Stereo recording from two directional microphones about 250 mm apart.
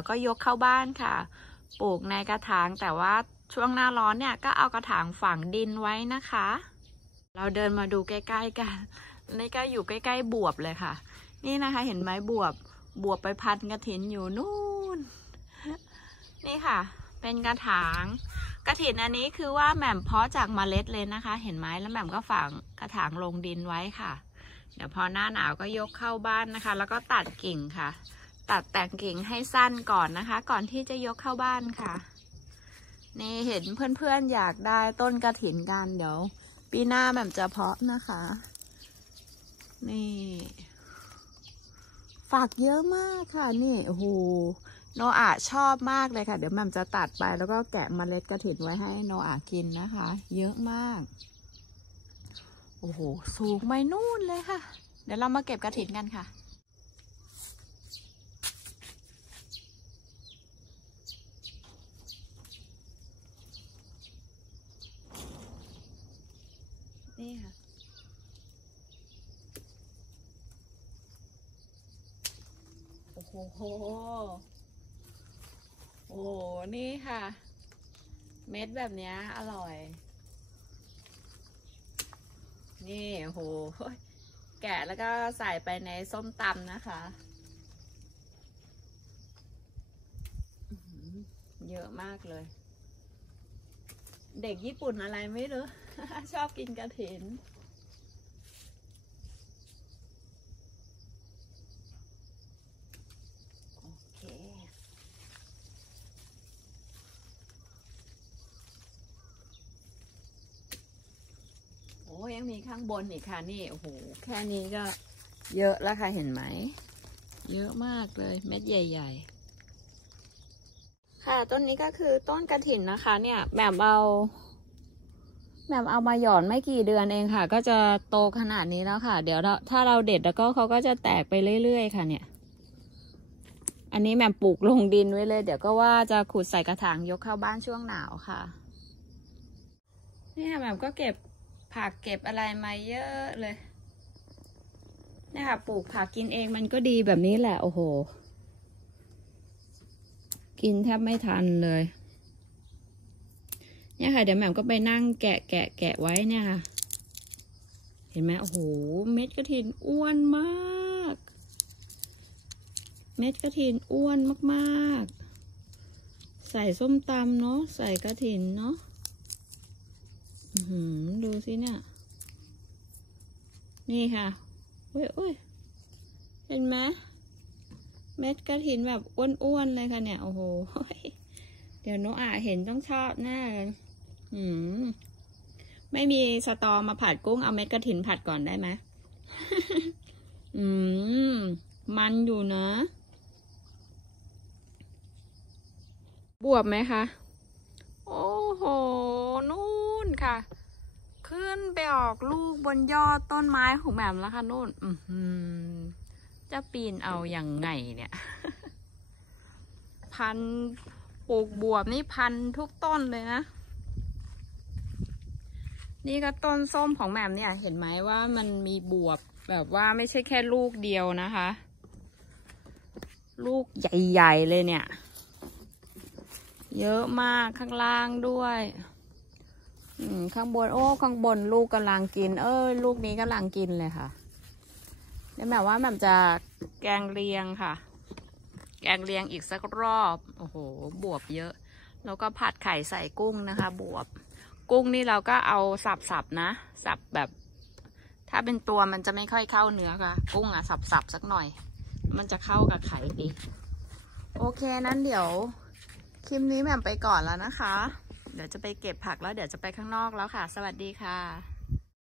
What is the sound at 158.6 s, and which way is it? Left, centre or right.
A woman's voice, right.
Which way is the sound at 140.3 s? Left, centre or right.
Centre.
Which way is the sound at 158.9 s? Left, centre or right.
Right.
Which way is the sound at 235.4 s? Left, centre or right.
Centre.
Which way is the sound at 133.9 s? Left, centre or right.
Right.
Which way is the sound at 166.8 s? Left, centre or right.
Right.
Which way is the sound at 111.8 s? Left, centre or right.
Centre.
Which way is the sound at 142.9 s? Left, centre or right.
Centre.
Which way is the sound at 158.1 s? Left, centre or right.
Right.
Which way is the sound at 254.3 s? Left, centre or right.
Centre.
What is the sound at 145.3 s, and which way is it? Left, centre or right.
A woman's voice, centre.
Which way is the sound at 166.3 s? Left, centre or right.
Right.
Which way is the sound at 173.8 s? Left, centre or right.
Right.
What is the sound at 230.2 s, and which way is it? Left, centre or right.
A woman's voice, centre.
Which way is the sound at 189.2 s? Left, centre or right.
Right.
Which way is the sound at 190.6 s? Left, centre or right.
Right.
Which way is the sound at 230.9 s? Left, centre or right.
Right.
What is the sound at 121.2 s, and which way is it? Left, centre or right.
Speech, centre.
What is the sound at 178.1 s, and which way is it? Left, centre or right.
A woman's voice, right.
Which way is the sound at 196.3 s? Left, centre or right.
Centre.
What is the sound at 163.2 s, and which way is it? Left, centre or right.
A woman's voice, right.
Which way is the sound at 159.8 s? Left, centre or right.
Right.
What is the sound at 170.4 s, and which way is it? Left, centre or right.
A woman's voice, right.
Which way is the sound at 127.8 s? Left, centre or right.
Right.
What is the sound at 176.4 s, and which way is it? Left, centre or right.
A woman's voice, centre.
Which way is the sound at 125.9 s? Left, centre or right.
Right.